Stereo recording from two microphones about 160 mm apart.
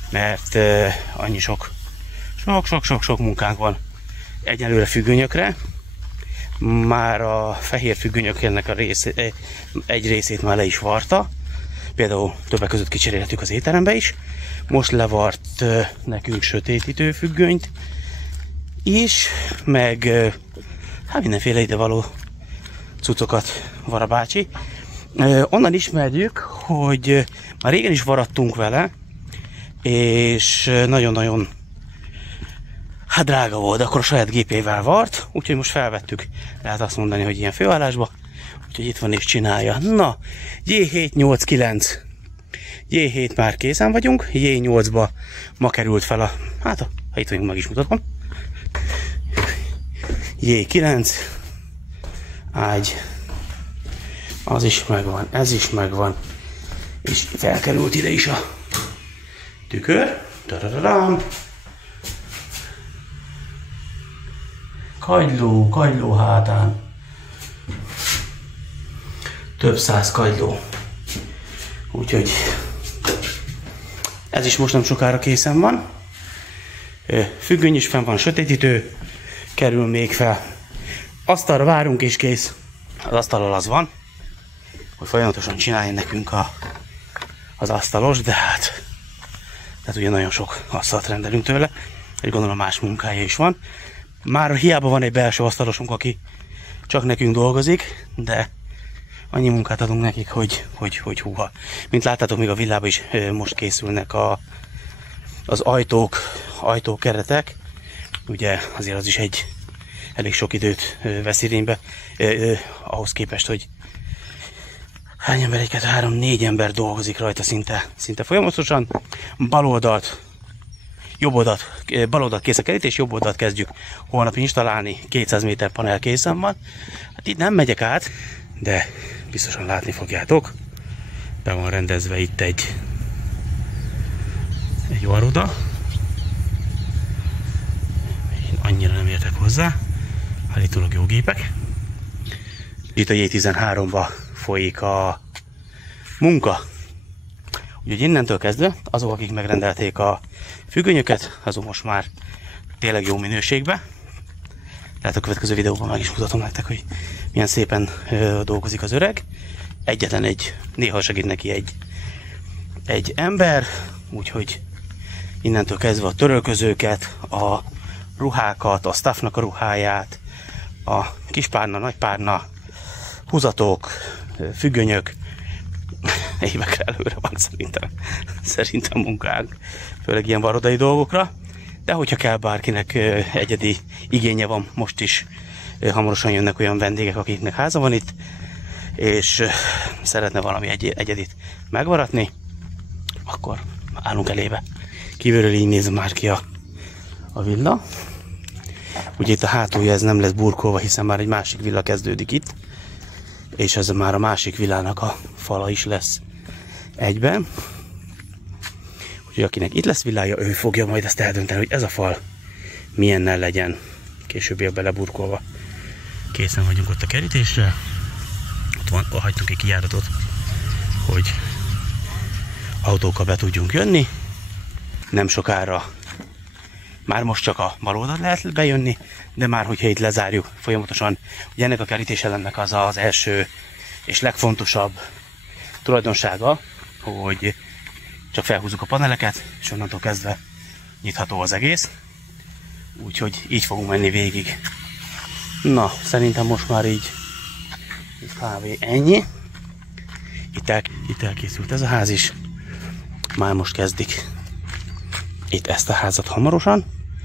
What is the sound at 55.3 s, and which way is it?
Speech, 15° right (ahead or behind).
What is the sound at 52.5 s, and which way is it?
Speech, 20° right (ahead or behind).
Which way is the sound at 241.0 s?
5° right (ahead or behind).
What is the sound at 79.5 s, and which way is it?
Speech, centre (ahead or behind).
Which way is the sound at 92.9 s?
15° right (ahead or behind).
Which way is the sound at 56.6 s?
20° right (ahead or behind).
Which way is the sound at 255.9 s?
15° right (ahead or behind).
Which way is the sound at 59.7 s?
Centre (ahead or behind).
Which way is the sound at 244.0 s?
15° right (ahead or behind).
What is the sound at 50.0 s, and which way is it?
Speech, 20° right (ahead or behind).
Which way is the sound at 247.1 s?
40° right (ahead or behind).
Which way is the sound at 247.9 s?
20° right (ahead or behind).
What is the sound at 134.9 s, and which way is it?
Speech, 5° right (ahead or behind).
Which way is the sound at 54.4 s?
Centre (ahead or behind).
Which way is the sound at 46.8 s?
5° right (ahead or behind).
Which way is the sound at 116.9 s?
15° right (ahead or behind).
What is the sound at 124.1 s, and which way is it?
Speech, 15° right (ahead or behind).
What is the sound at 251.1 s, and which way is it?
Music, 5° right (ahead or behind).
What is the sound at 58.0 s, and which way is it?
Speech, centre (ahead or behind).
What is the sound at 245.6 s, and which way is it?
Speech, centre (ahead or behind).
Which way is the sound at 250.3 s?
15° right (ahead or behind).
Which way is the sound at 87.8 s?
15° right (ahead or behind).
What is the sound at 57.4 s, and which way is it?
Speech, 20° right (ahead or behind).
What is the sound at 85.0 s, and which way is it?
Speech, 20° right (ahead or behind).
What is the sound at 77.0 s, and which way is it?
Speech, 10° right (ahead or behind).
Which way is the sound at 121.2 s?
15° right (ahead or behind).